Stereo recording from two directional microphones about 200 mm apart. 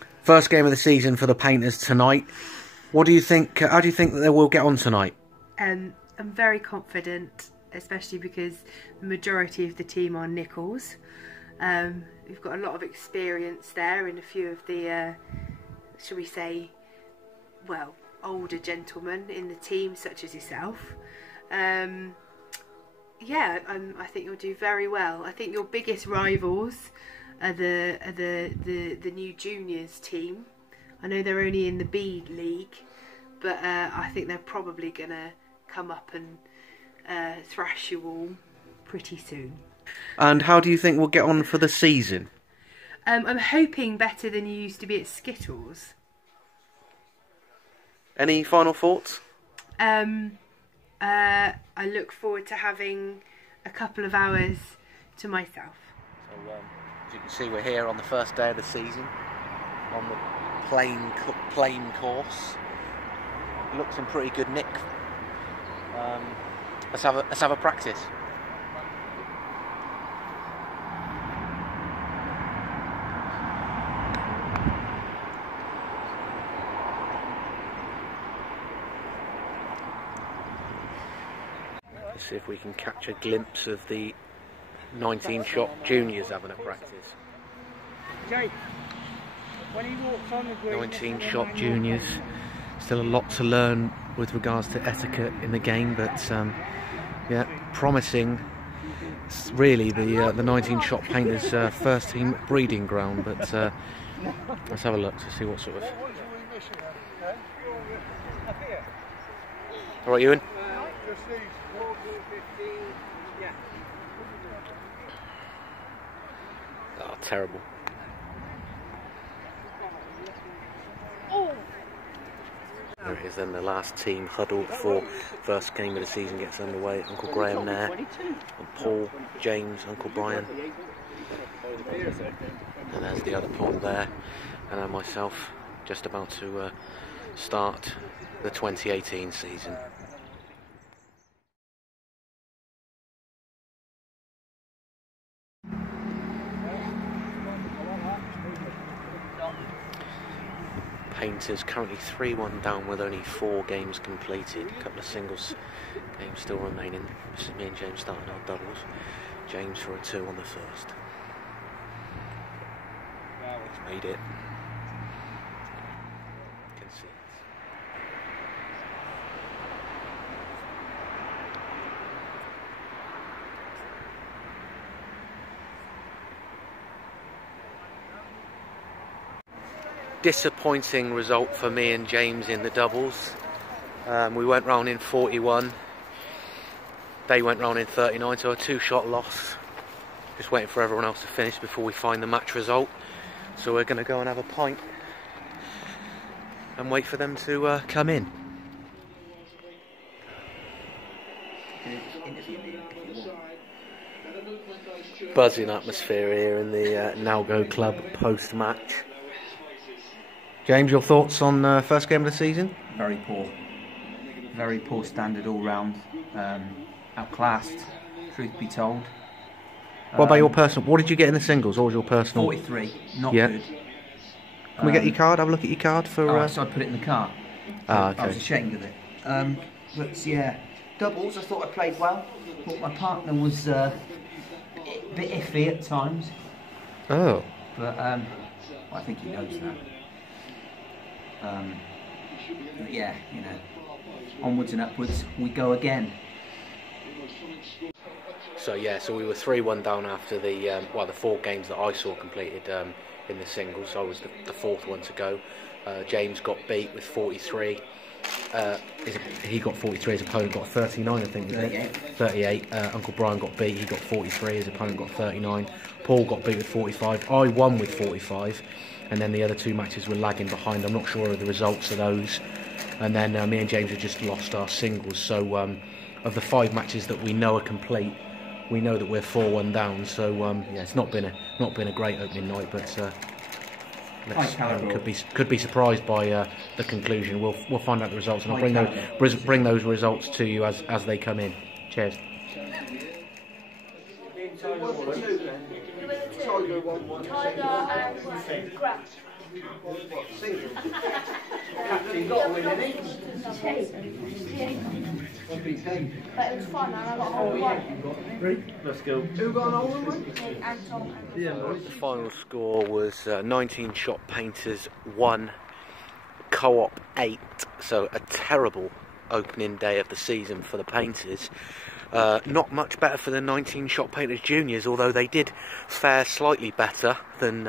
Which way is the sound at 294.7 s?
10° left (ahead or behind).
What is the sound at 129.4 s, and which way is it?
Speech, 10° right (ahead or behind).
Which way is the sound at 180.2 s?
10° right (ahead or behind).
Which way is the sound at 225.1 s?
10° left (ahead or behind).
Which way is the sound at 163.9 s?
5° right (ahead or behind).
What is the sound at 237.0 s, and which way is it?
Speech, 5° right (ahead or behind).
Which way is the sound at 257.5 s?
5° right (ahead or behind).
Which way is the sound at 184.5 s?
5° right (ahead or behind).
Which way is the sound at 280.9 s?
5° right (ahead or behind).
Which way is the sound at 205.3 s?
5° right (ahead or behind).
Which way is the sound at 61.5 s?
30° left (ahead or behind).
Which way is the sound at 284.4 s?
5° right (ahead or behind).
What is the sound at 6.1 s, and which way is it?
A woman's voice, centre (ahead or behind).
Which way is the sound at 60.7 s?
45° left (ahead or behind).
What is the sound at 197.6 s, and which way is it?
Speech, centre (ahead or behind).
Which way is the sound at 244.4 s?
5° right (ahead or behind).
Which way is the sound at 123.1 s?
5° right (ahead or behind).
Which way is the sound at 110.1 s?
5° right (ahead or behind).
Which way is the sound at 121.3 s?
45° left (ahead or behind).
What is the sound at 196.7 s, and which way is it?
Speech, 5° right (ahead or behind).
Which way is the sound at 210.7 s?
5° right (ahead or behind).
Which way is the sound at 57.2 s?
5° right (ahead or behind).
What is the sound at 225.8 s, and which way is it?
Speech, centre (ahead or behind).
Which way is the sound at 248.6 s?
Centre (ahead or behind).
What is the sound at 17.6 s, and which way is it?
A woman's voice, centre (ahead or behind).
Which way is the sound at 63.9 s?
10° left (ahead or behind).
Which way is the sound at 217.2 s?
5° right (ahead or behind).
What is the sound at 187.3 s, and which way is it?
Speech, 5° right (ahead or behind).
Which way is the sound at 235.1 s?
5° right (ahead or behind).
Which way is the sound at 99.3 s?
5° left (ahead or behind).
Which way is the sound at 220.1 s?
5° right (ahead or behind).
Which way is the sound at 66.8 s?
5° left (ahead or behind).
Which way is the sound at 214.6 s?
Centre (ahead or behind).